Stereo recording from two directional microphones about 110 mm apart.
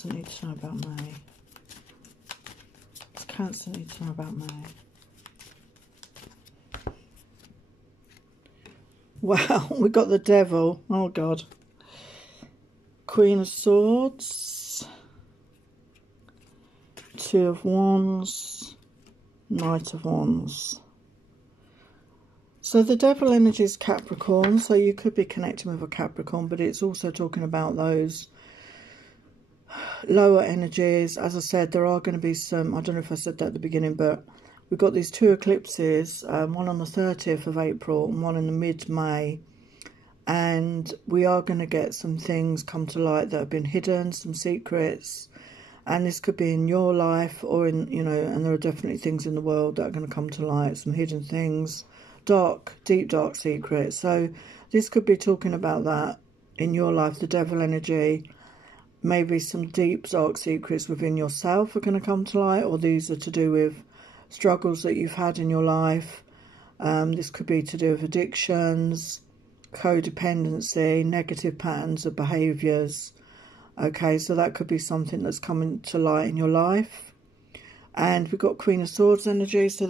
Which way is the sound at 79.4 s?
5° right (ahead or behind).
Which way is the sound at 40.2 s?
35° right (ahead or behind).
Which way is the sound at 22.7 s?
15° right (ahead or behind).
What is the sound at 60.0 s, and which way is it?
Speech, 35° right (ahead or behind).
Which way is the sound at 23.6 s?
40° right (ahead or behind).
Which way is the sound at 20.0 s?
20° right (ahead or behind).